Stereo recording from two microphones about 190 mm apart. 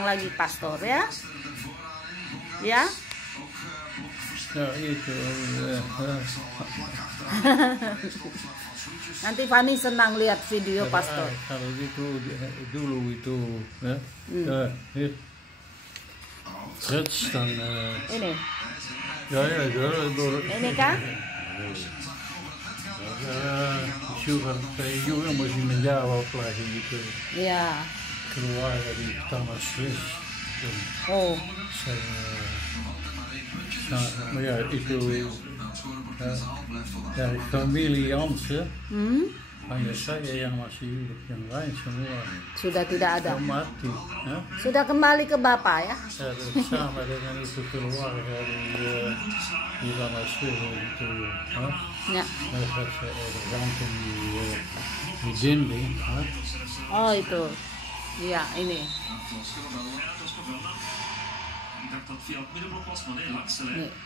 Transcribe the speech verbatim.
lagi pastor ya, ya. Oh, itu. Nanti Fani senang lihat video nah, pastor. Kalau gitu dulu itu, ya. Hmm. Nah, ya. Terus dan uh, ini. Ya ya, door. Ini kan? Juga kayak juga masih menjawab lagi gitu. Iya. Keluar dari Thomas Swift. Oh. Saya, nah, ya itu uh, dari familie Jans ya. Hmm? Hanya saya yang masih hidup, yang lain semua sudah tidak ada. Mati. Ya? Sudah kembali ke Bapak ya? Ya sama dengan itu keluar dari uh, di Thomas Swift itu. Huh? Ya. Mereka saya gantung di, uh, di dinding. Huh? Oh itu. Iya, ini. Nih.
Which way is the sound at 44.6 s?
15° left (ahead or behind).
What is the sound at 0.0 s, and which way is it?
A woman's voice, 10° left (ahead or behind).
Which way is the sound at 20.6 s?
10° left (ahead or behind).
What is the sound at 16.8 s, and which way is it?
Speech, 5° left (ahead or behind).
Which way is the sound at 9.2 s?
10° left (ahead or behind).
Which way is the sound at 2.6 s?
5° left (ahead or behind).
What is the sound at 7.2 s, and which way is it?
A woman's voice, 10° left (ahead or behind).